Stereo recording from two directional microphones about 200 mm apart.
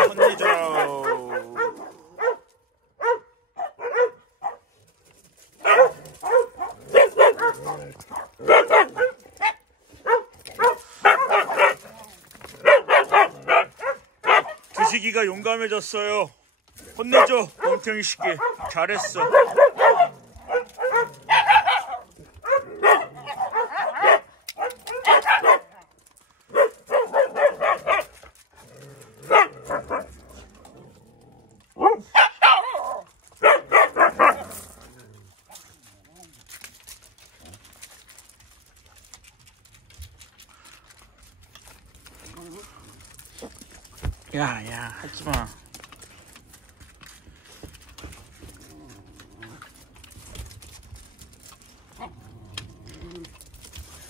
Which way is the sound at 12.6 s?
Centre (ahead or behind).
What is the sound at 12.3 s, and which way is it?
Dog, 15° right (ahead or behind).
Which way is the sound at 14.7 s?
10° right (ahead or behind).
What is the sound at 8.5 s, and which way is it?
Dog, 15° left (ahead or behind).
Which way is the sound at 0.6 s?
5° right (ahead or behind).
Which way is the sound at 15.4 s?
10° right (ahead or behind).